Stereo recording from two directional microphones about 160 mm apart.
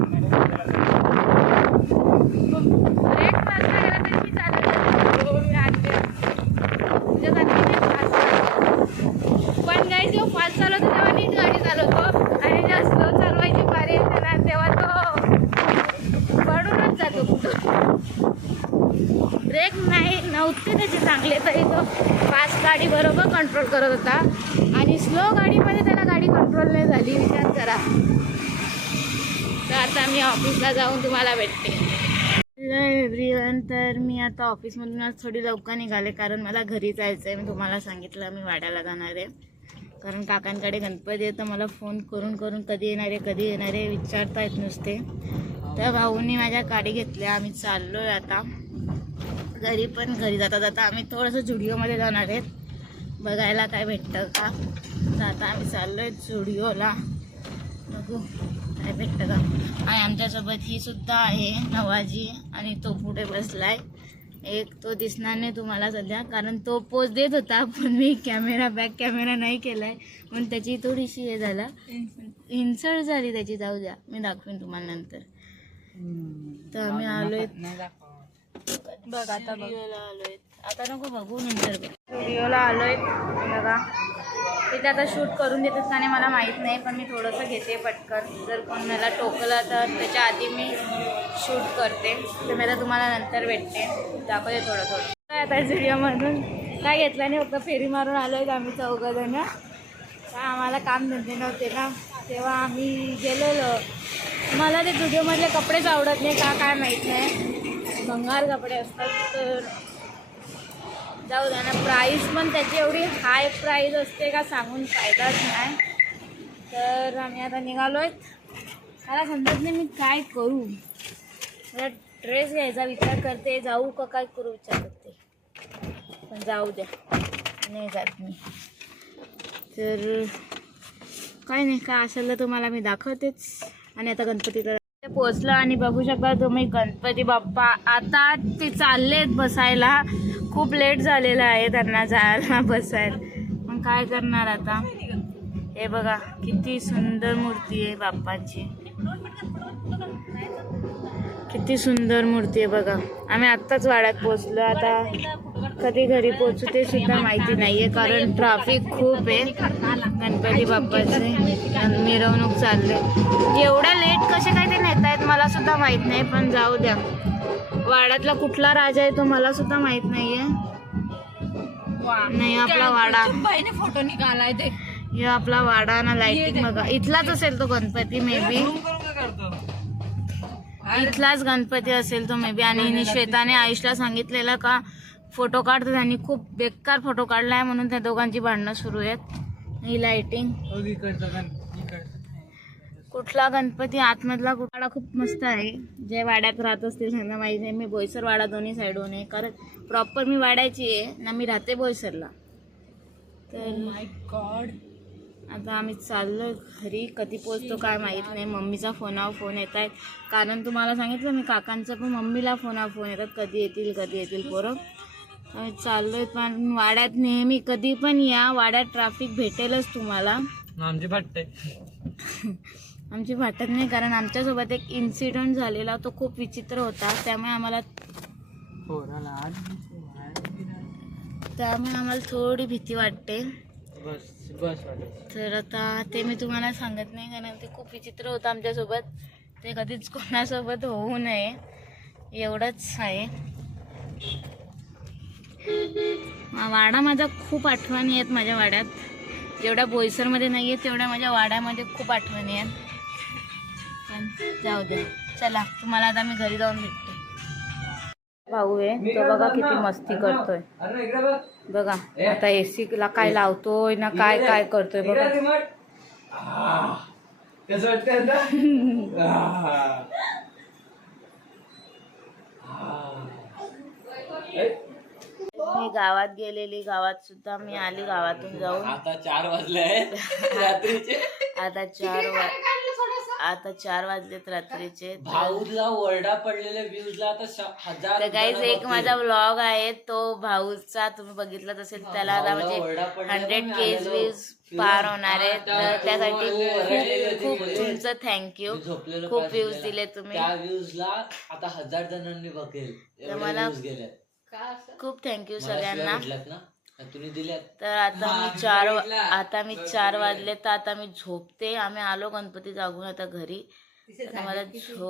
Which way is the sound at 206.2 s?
45° right (ahead or behind).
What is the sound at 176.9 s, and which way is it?
Speech, 15° right (ahead or behind).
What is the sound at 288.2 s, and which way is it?
Speech, centre (ahead or behind).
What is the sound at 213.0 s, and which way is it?
Speech, 35° right (ahead or behind).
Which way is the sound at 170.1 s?
15° right (ahead or behind).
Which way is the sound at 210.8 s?
25° left (ahead or behind).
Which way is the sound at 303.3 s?
5° right (ahead or behind).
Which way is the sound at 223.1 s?
40° right (ahead or behind).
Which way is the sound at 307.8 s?
5° right (ahead or behind).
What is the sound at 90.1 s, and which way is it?
Speech, centre (ahead or behind).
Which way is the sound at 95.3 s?
10° right (ahead or behind).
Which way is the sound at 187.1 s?
Centre (ahead or behind).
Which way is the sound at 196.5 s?
35° right (ahead or behind).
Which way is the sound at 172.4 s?
Centre (ahead or behind).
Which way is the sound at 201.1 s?
35° right (ahead or behind).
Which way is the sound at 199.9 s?
25° right (ahead or behind).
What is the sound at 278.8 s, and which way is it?
Speech, 55° right (ahead or behind).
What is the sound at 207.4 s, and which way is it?
Speech, 20° right (ahead or behind).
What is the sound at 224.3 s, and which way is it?
Speech, 15° right (ahead or behind).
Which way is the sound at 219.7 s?
40° right (ahead or behind).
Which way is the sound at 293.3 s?
Centre (ahead or behind).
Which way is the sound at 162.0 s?
15° left (ahead or behind).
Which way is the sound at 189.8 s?
20° right (ahead or behind).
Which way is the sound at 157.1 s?
20° right (ahead or behind).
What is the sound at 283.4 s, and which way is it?
Speech, 5° right (ahead or behind).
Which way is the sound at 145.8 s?
Centre (ahead or behind).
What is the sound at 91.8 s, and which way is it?
A woman's voice, 5° right (ahead or behind).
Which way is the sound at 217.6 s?
35° right (ahead or behind).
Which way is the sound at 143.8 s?
25° right (ahead or behind).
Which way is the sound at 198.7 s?
30° left (ahead or behind).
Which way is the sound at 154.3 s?
55° right (ahead or behind).